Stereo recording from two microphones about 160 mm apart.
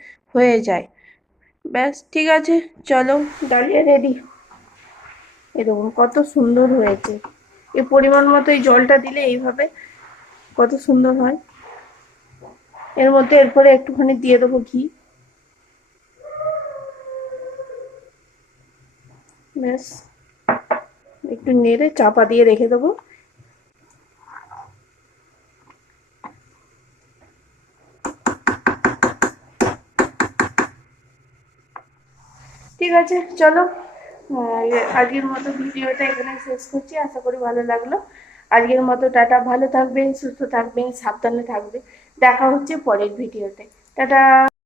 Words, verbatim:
হয়ে যায়। ব্যাস ঠিক আছে, চলো ডালিয়া রেডি। এই দেখুন কত সুন্দর হয়েছে। এই পরিমাণ মতো এই জলটা দিলে এইভাবে কত সুন্দর হয়। এর মধ্যে এরপরে একটুখানি দিয়ে দেবো ঘি। ব্যাস একটু নেড়ে চাপা দিয়ে রেখে দেবো। ঠিক আছে, চলো আজকের মতো ভিডিওটা এখানে শেষ করছি। আশা করি ভালো লাগলো। আজকের মতো টাটা, ভালো থাকবেন, সুস্থ থাকবেন, সাবধানে থাকবে। দেখা হচ্ছে পরের ভিডিওতে। টাটা।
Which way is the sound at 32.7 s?
Centre (ahead or behind).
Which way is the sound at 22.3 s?
50° left (ahead or behind).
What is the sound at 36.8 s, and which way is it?
A woman's voice, centre (ahead or behind).